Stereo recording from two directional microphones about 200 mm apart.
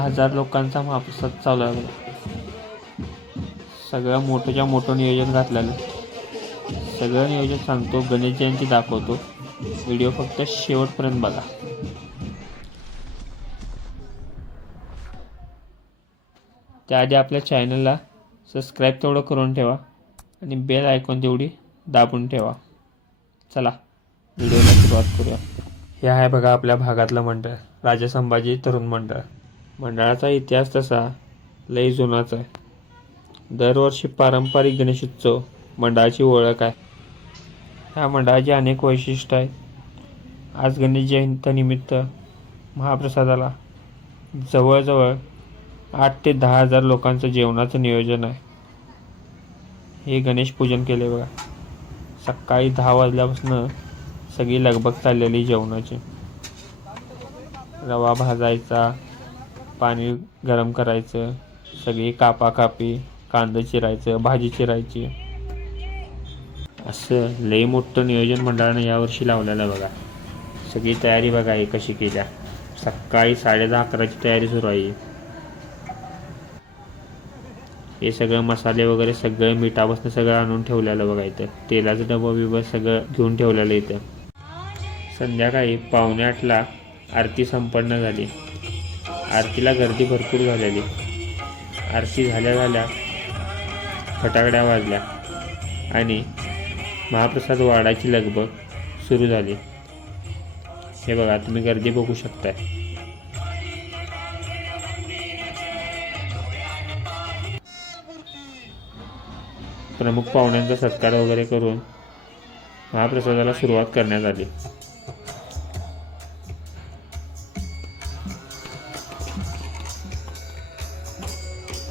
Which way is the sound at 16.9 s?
45° left (ahead or behind).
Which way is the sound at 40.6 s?
35° left (ahead or behind).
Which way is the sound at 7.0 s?
30° left (ahead or behind).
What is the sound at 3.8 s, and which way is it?
A man's voice, 30° left (ahead or behind).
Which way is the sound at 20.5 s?
45° left (ahead or behind).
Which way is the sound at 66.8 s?
35° left (ahead or behind).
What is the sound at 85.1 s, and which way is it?
Speech, 35° left (ahead or behind).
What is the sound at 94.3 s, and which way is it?
Speech, 35° left (ahead or behind).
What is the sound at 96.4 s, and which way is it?
Music, 10° right (ahead or behind).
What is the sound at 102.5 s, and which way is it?
Music, 10° right (ahead or behind).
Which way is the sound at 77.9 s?
25° left (ahead or behind).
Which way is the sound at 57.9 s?
30° left (ahead or behind).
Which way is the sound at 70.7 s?
25° left (ahead or behind).